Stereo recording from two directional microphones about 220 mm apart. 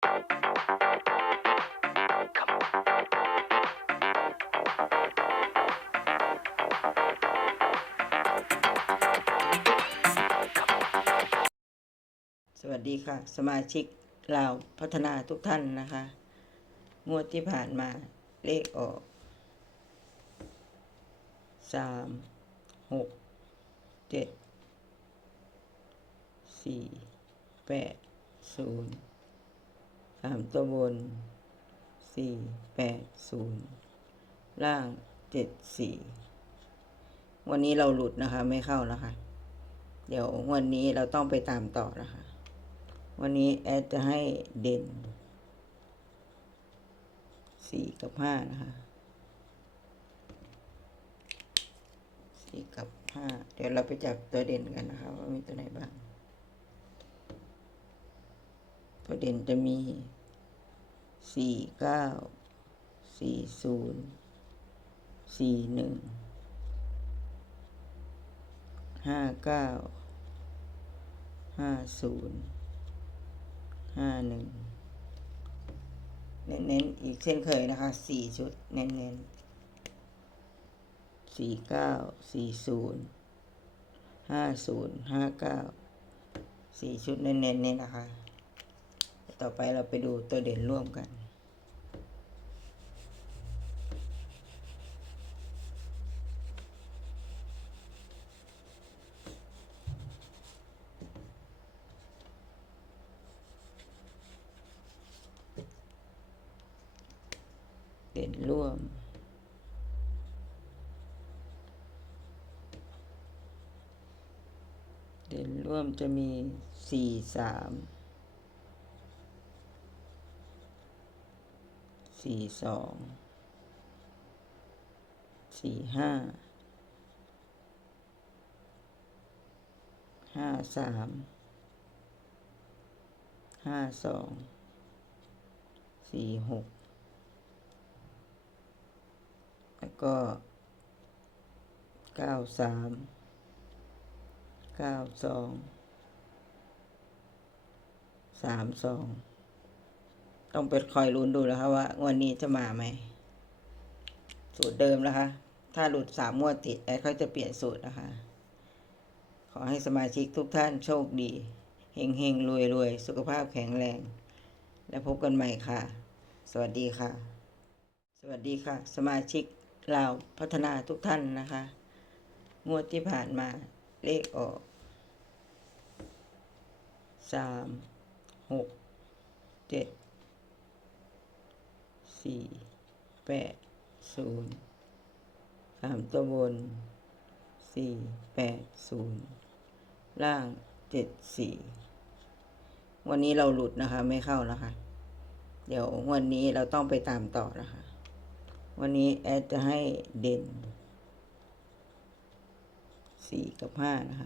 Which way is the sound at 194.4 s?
10° right (ahead or behind).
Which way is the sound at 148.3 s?
10° left (ahead or behind).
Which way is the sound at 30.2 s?
10° right (ahead or behind).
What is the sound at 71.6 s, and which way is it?
Speech, 5° left (ahead or behind).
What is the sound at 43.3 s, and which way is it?
Speech, 30° right (ahead or behind).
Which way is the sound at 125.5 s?
5° left (ahead or behind).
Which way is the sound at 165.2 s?
Centre (ahead or behind).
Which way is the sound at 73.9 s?
5° left (ahead or behind).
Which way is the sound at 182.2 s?
5° right (ahead or behind).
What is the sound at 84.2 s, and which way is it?
Speech, 5° left (ahead or behind).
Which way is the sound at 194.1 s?
30° right (ahead or behind).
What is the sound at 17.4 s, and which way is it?
Speech, 30° right (ahead or behind).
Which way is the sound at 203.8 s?
30° right (ahead or behind).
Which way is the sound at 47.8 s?
35° right (ahead or behind).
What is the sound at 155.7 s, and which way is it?
Speech, 5° left (ahead or behind).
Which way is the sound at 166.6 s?
20° right (ahead or behind).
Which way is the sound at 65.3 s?
5° left (ahead or behind).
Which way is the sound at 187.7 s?
10° right (ahead or behind).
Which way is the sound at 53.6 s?
5° left (ahead or behind).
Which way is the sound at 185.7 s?
10° right (ahead or behind).